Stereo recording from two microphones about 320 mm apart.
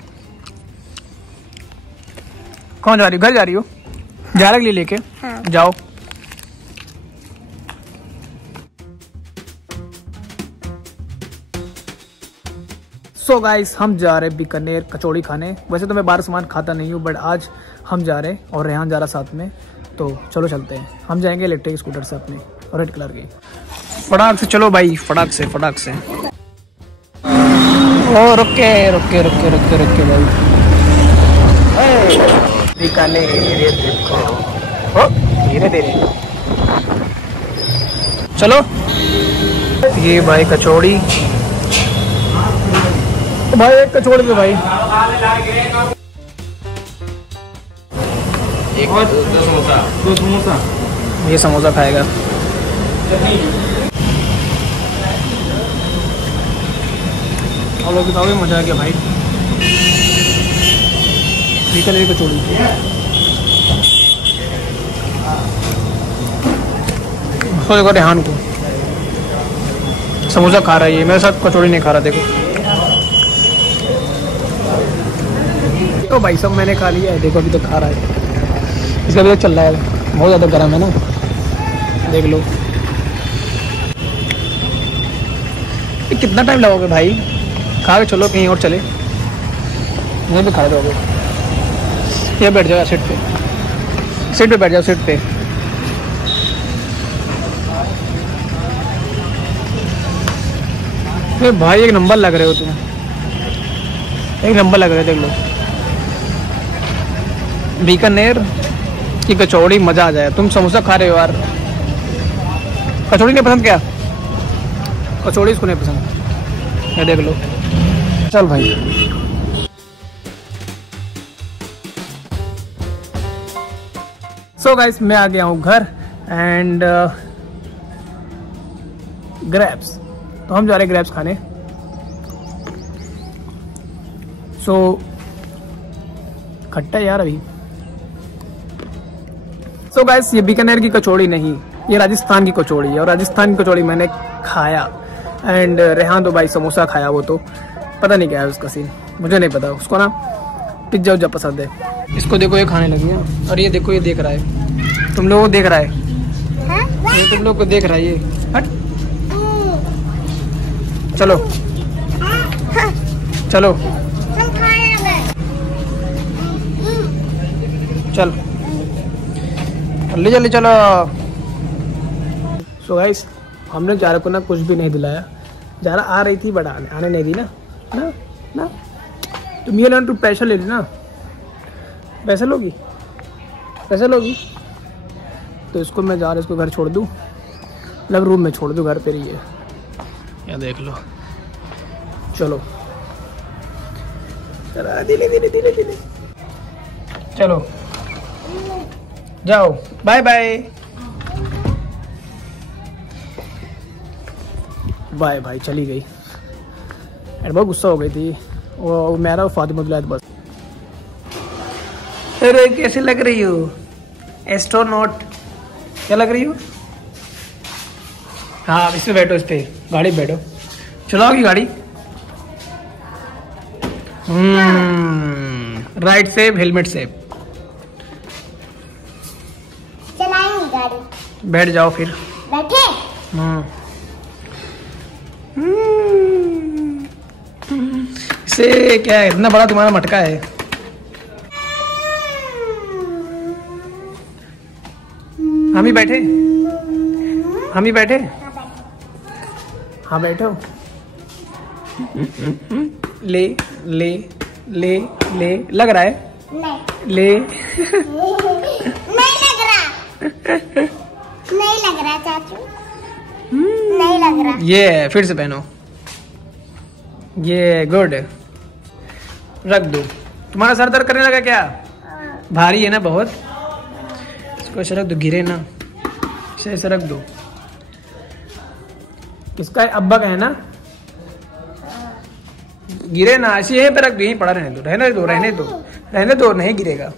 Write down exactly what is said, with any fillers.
कौन जा रही हो? घर जा रही हो? जा रही लेके? हाँ। जाओ। सो so गाइस, हम जा रहे बीकानेर कचौड़ी खाने। वैसे तो मैं बाहर सामान खाता नहीं हूँ, बट आज हम जा रहे हैं और रेहान जा रहा साथ में, तो चलो चलते हैं। हम जाएंगे इलेक्ट्रिक स्कूटर से अपने, रेड कलर की। फटाक से चलो भाई, फटाक से फटाक से। ओ रुके रुके रुके रुके रुके भाई। बीकानेर देखो, धीरे धीरे चलो। ये भाई कचौड़ी, भाई एक कचौड़ी दे भाई। एक दो समोसा, दो समोसा। ये समोसा खाएगा। और लोग बताओ, मजा आ गया भाई। बीकानेर कचौड़ी। देखो रेहान को समोसा खा रहा है, ये मेरे साथ कचौड़ी नहीं खा रहा। देखो तो भाई सब मैंने खा लिया है। देखो अभी तो खा रहा है, इसका भी तो चल रहा है। बहुत ज़्यादा गर्म है ना, देख लो। ये कितना टाइम लगोगे भाई? खा के चलो, कहीं और चले। नहीं तो खा दोगे। ये बैठ जाओ सीट पे, सीट पे बैठ जाओ, सीट पे। अरे भाई एक नंबर लग रहे हो तुम, एक नंबर लग रहे, देख लो। बीकानेर की कचौड़ी मजा आ जाए। तुम समोसा खा रहे हो यार, कचौड़ी नहीं पसंद क्या? कचौड़ी इसको नहीं पसंद, ये देख लो। चल भाई, सो so गाइस, मैं आ गया हूँ घर एंड ग्रैप्स, तो हम जा रहे हैं ग्रैप्स खाने। सो so, खट्टा यार अभी। सो so गाइस, ये बीकानेर की कचौड़ी नहीं, ये राजस्थान की कचौड़ी है। और राजस्थान की कचौड़ी मैंने खाया एंड रेहान तो भाई समोसा खाया। वो तो पता नहीं क्या है उसका सीन, मुझे नहीं पता। उसको ना पिज्जा उज्जा पसंद है। इसको देखो, ये खाने लगी है। और ये देखो, ये देख रहा है, तुम लोगों को देख रहा है। हा? ये तुम लोग को देख रहा है ये। हट चलो चलो चल जल्दी जल्दी चलो। सो गाइस, हमने जारा को ना कुछ भी नहीं दिलाया। जारा आ रही थी बट आने, आने नहीं दी ना ना ना। तुम ये ना, तू पैसा ले लेना। पैसा लोगी? पैसा लोगी तो इसको मैं जा रहा, इसको घर छोड़ दूँ, मतलब रूम में छोड़ दूँ, घर पे रही है। यहाँ देख लो। चलो धीरे धीरे धीरे धीरे चलो, जाओ, बाय बाय बाय बाय। चली गई एंड बहुत गुस्सा हो गई थी वो मेरा फातिमा दुलात बस। अरे कैसे लग रही हो एस्ट्रोनॉट? क्या लग रही हो? हाँ इस पे बैठो, इस पे गाड़ी बैठो। चलाओगी गाड़ी? हम्म राइट सेफ, हेलमेट सेफ। चलाएंगे गाड़ी। बैठ जाओ फिर। बैठे? हम्म इसे क्या है, इतना बड़ा तुम्हारा मटका है। हम ही बैठे, हम ही बैठे। हाँ बैठो। ले ले ले ले लग रहा है? नहीं। ले नहीं लग रहा, नहीं लग रहा चाचू, नहीं लग रहा। ये फिर से पहनो। ये गुड, रख दो। तुम्हारा सर दर्द करने लगा क्या? भारी है ना बहुत। इसको ऐसे रख दो, गिरे ना, ऐसे ऐसे रख दो। इसका अब्बा का है ना, गिरे ना। ऐसे यहीं पे रख दो, यहीं पड़ा रहने दो, रहने दो रहने दो रहने दो, नहीं गिरेगा।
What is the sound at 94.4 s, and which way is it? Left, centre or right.
Speech, centre.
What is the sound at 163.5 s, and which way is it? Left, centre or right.
Speech, centre.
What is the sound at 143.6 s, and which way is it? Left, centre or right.
A man's voice, centre.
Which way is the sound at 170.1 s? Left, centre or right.
Centre.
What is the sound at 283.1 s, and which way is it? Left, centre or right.
Speech, centre.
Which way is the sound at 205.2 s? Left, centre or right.
Centre.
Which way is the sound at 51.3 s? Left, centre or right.
Centre.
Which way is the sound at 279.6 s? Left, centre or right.
Centre.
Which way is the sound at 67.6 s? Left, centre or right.
Centre.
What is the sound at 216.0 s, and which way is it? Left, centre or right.
Speech, centre.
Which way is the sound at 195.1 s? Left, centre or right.
Centre.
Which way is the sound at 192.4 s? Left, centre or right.
Centre.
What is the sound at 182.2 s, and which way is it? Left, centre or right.
A man's voice, centre.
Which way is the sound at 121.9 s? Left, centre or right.
Centre.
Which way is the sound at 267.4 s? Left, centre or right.
Centre.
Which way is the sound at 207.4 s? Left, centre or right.
Centre.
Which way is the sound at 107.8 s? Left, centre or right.
Centre.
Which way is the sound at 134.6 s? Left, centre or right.
Centre.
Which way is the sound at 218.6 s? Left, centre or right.
Centre.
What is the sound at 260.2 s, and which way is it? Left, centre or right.
A child's voice, centre.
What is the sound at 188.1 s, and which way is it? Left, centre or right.
A man's voice, centre.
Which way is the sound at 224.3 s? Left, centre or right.
Centre.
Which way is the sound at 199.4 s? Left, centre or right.
Centre.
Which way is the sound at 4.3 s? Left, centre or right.
Centre.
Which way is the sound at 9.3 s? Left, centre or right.
Centre.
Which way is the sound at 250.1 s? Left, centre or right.
Centre.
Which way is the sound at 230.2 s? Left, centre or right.
Centre.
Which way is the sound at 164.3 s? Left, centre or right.
Left.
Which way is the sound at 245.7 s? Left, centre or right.
Centre.